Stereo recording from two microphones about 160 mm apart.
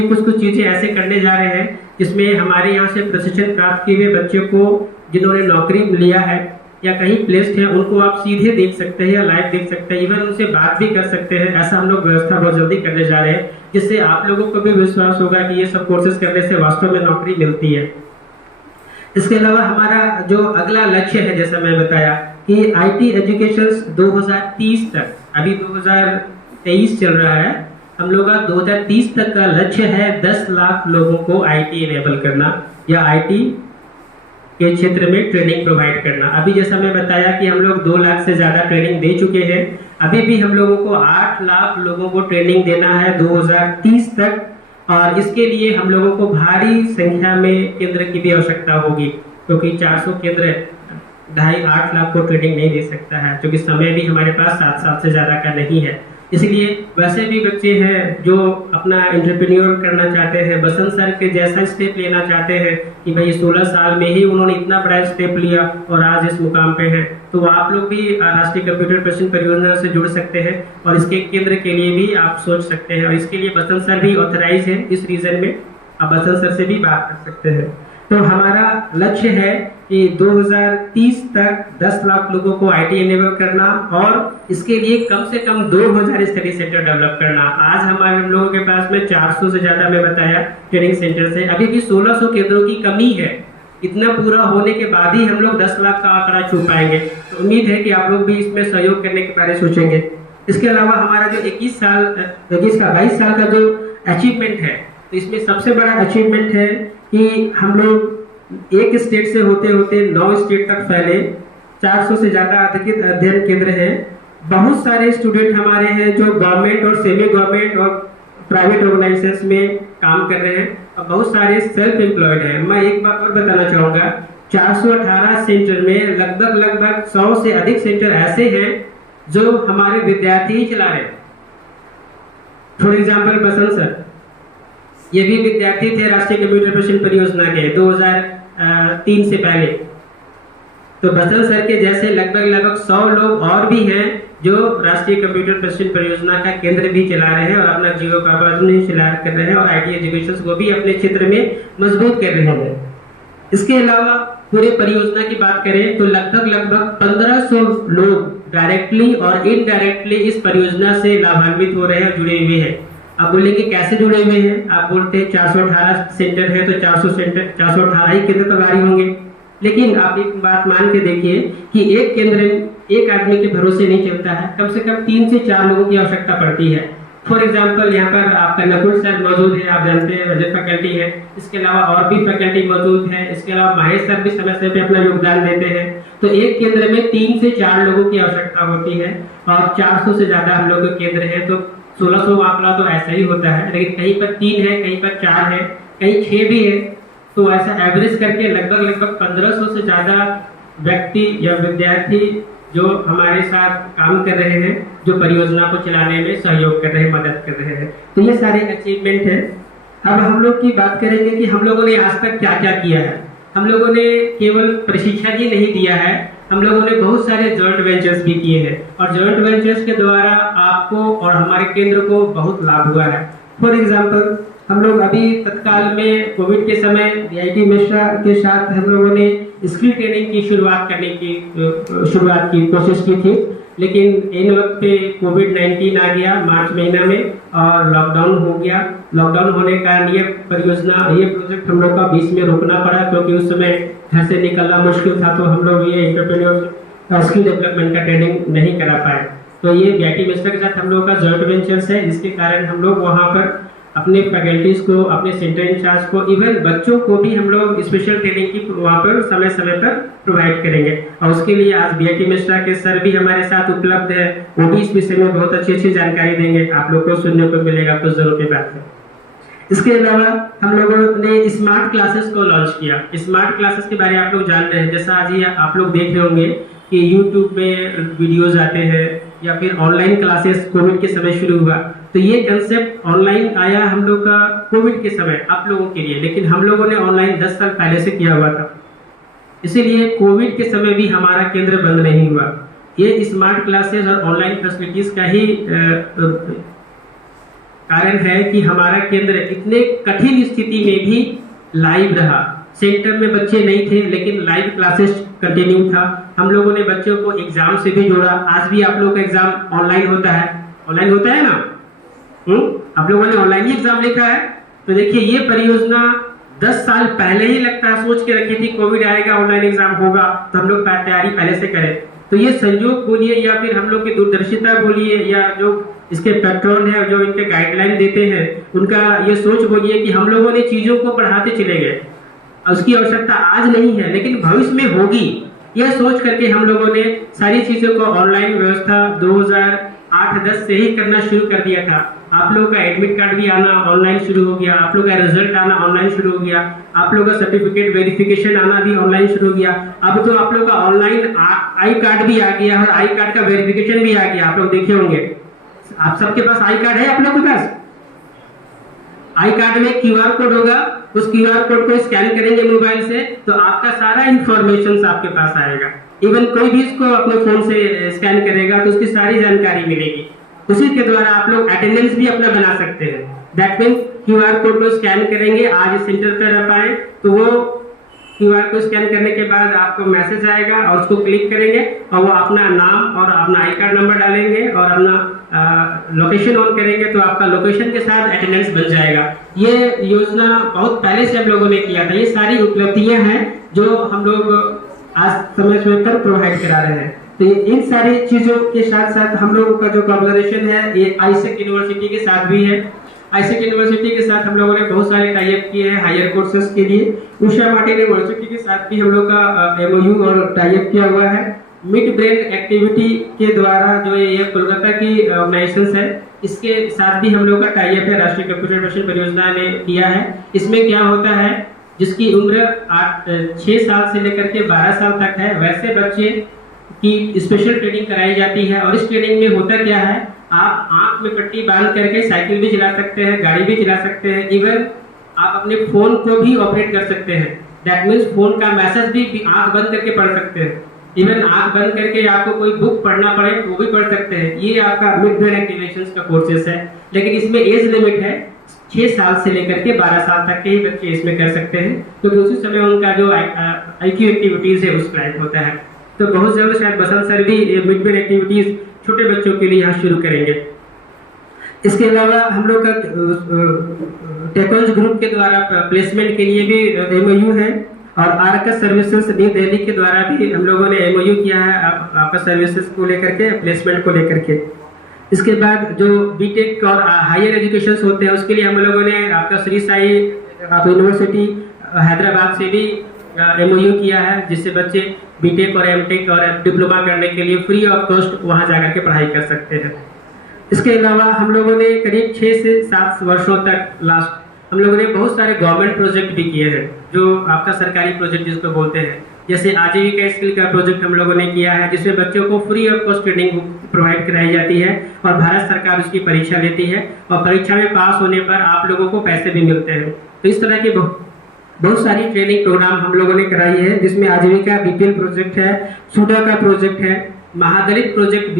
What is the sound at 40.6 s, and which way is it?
A man's voice, 55° left (ahead or behind).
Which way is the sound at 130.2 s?
40° left (ahead or behind).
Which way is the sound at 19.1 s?
40° left (ahead or behind).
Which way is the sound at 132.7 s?
55° left (ahead or behind).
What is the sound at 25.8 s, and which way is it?
A man's voice, 45° left (ahead or behind).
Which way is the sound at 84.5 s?
60° left (ahead or behind).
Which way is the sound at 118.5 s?
45° left (ahead or behind).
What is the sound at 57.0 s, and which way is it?
A man's voice, 60° left (ahead or behind).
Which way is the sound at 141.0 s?
45° left (ahead or behind).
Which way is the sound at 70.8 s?
45° left (ahead or behind).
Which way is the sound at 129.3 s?
50° left (ahead or behind).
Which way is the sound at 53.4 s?
50° left (ahead or behind).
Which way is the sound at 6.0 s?
45° left (ahead or behind).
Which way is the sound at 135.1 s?
50° left (ahead or behind).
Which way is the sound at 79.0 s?
40° left (ahead or behind).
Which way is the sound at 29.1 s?
50° left (ahead or behind).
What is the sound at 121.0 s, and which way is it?
A man's voice, 50° left (ahead or behind).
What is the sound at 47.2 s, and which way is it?
A man's voice, 55° left (ahead or behind).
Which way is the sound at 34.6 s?
50° left (ahead or behind).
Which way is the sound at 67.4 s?
45° left (ahead or behind).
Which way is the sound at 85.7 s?
45° left (ahead or behind).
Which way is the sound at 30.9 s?
50° left (ahead or behind).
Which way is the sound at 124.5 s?
50° left (ahead or behind).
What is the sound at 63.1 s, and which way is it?
A man's voice, 45° left (ahead or behind).